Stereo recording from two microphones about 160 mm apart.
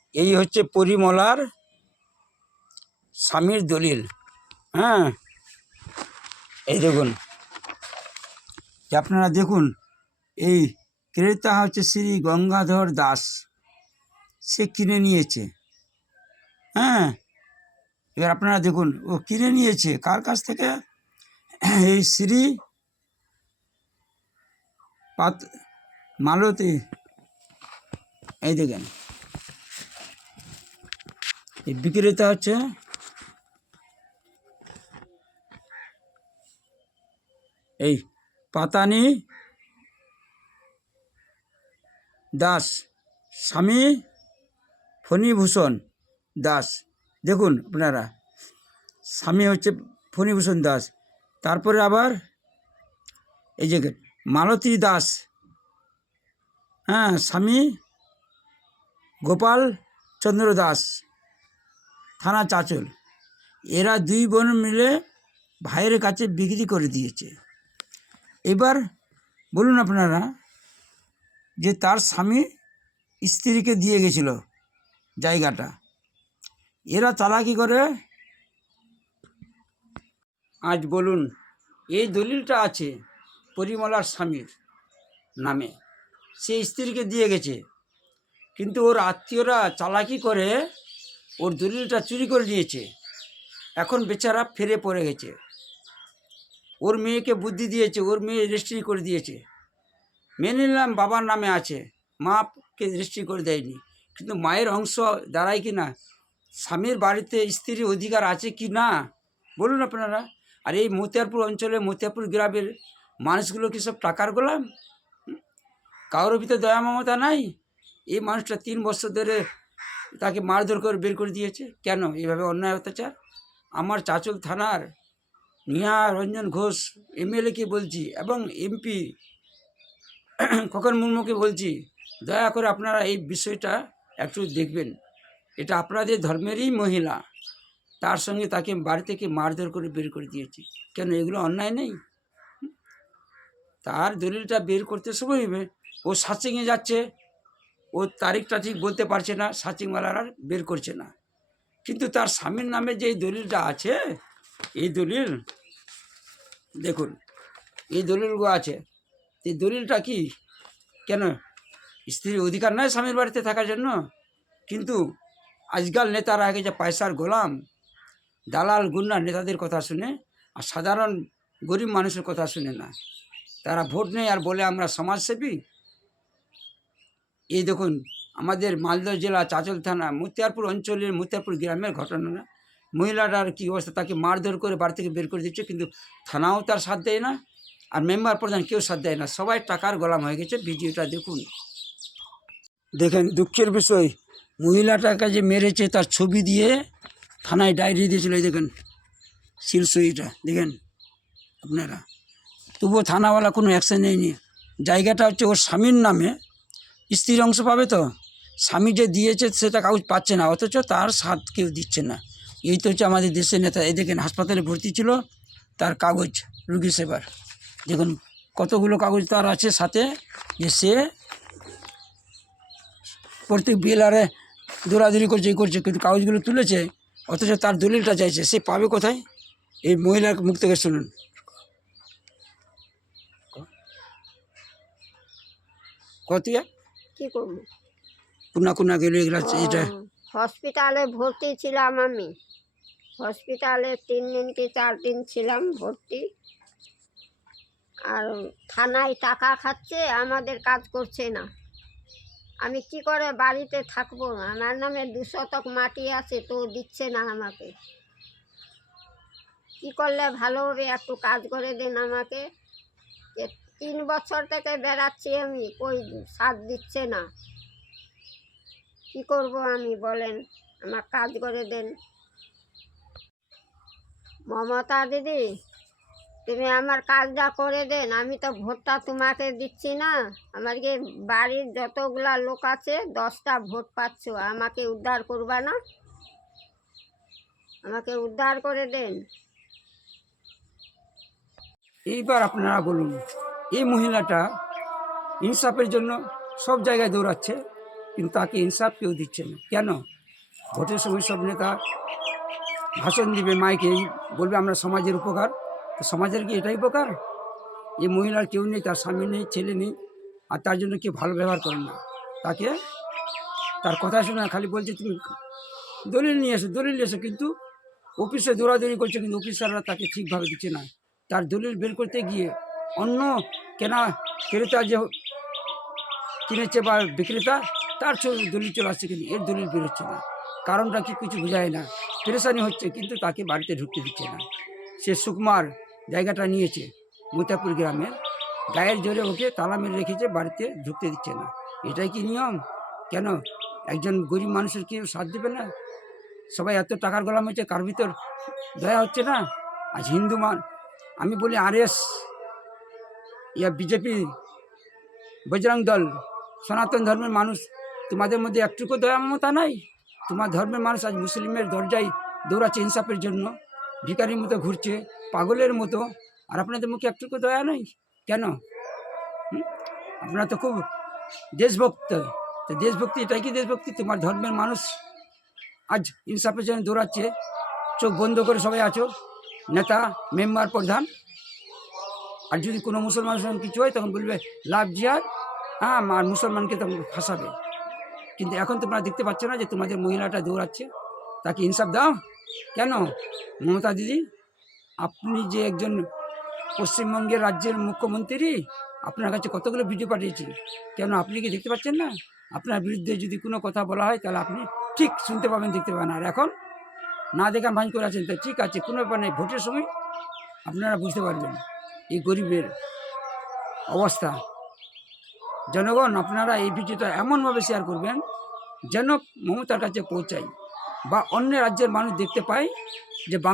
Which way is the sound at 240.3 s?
20° left (ahead or behind).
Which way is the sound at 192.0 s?
25° left (ahead or behind).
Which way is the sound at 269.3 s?
20° left (ahead or behind).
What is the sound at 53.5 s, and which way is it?
Speech, 15° right (ahead or behind).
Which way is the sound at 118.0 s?
Centre (ahead or behind).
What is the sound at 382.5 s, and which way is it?
Speech, 10° left (ahead or behind).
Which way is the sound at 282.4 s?
15° left (ahead or behind).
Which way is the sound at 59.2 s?
20° right (ahead or behind).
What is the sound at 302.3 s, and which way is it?
Bird, 45° left (ahead or behind).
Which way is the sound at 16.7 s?
20° right (ahead or behind).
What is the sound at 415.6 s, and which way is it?
A man's voice, 10° left (ahead or behind).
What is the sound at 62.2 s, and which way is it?
Speech, 20° right (ahead or behind).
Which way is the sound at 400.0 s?
10° left (ahead or behind).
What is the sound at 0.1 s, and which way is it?
Speech, 10° right (ahead or behind).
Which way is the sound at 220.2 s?
15° left (ahead or behind).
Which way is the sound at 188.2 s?
Centre (ahead or behind).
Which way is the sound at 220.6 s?
Centre (ahead or behind).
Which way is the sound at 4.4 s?
10° right (ahead or behind).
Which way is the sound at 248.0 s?
10° left (ahead or behind).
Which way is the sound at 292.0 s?
10° left (ahead or behind).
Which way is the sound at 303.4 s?
10° left (ahead or behind).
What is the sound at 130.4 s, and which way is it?
Speech, centre (ahead or behind).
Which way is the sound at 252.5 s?
10° left (ahead or behind).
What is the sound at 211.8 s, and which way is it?
Speech, centre (ahead or behind).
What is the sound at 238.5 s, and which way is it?
Speech, centre (ahead or behind).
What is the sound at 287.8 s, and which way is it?
Speech, 20° left (ahead or behind).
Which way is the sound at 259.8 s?
20° left (ahead or behind).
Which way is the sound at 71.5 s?
15° right (ahead or behind).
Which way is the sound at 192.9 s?
5° left (ahead or behind).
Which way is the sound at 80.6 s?
5° left (ahead or behind).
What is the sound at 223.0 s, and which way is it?
Speech, 10° right (ahead or behind).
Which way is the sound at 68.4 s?
20° right (ahead or behind).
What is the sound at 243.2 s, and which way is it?
Speech, 25° left (ahead or behind).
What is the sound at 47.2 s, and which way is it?
Speech, 20° right (ahead or behind).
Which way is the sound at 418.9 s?
10° left (ahead or behind).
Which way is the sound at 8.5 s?
15° right (ahead or behind).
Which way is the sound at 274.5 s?
20° left (ahead or behind).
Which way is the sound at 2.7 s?
15° right (ahead or behind).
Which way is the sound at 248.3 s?
25° left (ahead or behind).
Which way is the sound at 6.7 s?
5° left (ahead or behind).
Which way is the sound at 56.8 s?
20° right (ahead or behind).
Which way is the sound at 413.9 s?
10° left (ahead or behind).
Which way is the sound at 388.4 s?
10° left (ahead or behind).